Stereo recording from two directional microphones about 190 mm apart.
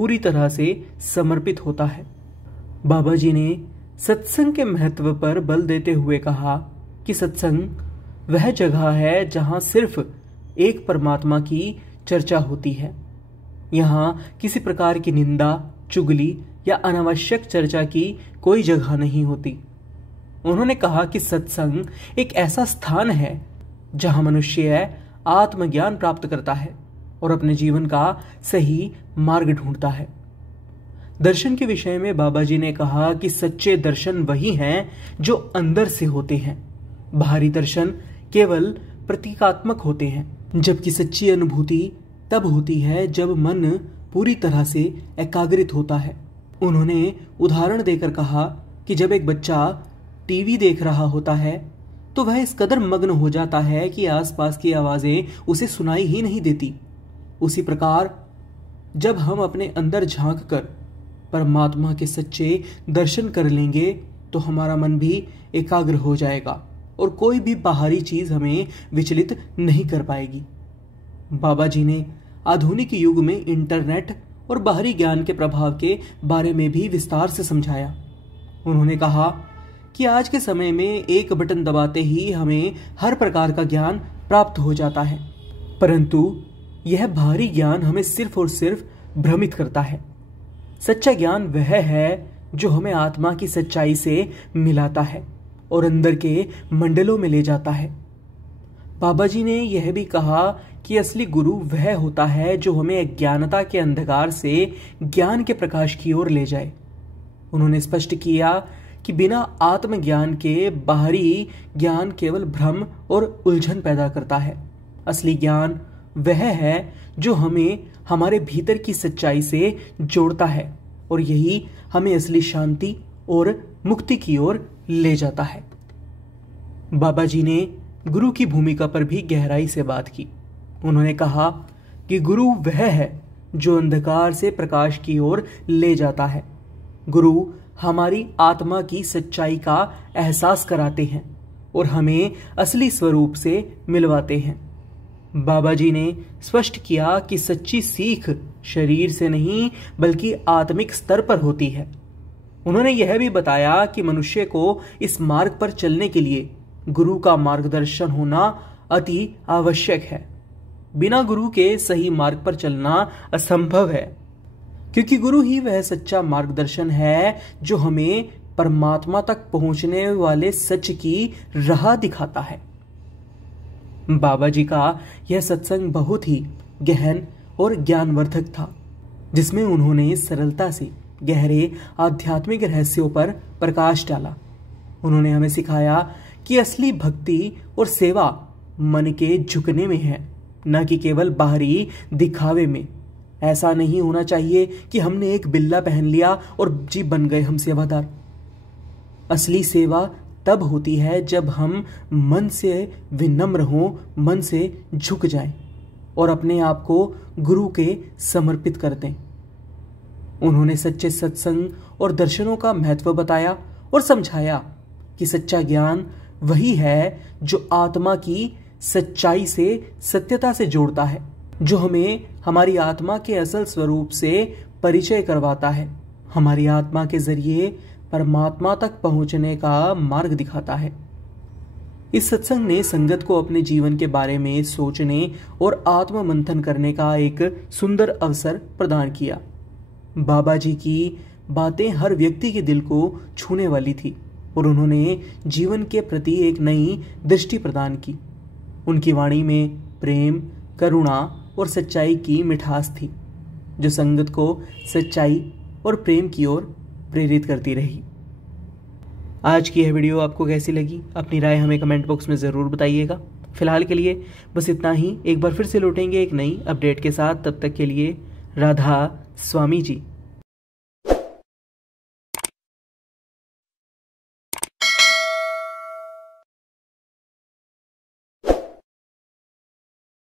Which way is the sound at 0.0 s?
10° left (ahead or behind).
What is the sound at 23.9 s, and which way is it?
Speech, 10° left (ahead or behind).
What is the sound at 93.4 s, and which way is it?
Speech, 10° left (ahead or behind).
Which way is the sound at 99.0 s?
10° left (ahead or behind).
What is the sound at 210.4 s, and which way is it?
A man's voice, 15° left (ahead or behind).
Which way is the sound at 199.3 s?
20° left (ahead or behind).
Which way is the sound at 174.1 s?
10° left (ahead or behind).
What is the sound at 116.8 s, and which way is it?
Speech, 10° left (ahead or behind).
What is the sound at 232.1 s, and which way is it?
A man's voice, 15° left (ahead or behind).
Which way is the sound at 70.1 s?
15° left (ahead or behind).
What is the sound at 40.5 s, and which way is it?
Speech, 25° left (ahead or behind).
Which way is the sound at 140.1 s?
10° left (ahead or behind).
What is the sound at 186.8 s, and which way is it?
Speech, 15° left (ahead or behind).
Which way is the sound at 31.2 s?
5° left (ahead or behind).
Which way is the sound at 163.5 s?
Centre (ahead or behind).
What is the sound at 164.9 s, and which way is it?
Speech, 15° left (ahead or behind).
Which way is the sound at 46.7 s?
20° left (ahead or behind).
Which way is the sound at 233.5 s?
15° left (ahead or behind).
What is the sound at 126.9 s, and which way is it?
Speech, centre (ahead or behind).